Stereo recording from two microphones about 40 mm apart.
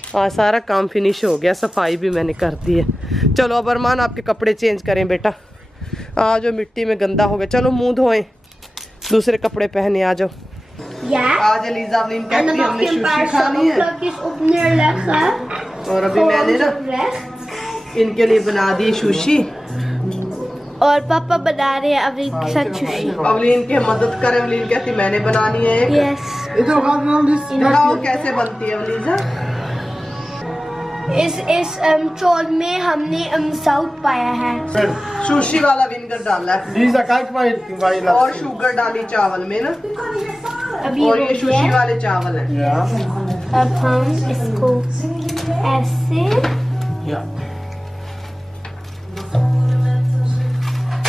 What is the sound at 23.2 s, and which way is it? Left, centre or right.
A woman's voice, left.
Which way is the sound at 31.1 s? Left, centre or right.
Centre.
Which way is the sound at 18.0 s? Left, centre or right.
Centre.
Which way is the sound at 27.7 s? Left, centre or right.
Centre.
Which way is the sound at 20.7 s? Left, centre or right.
Centre.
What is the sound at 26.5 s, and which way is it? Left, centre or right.
Speech, centre.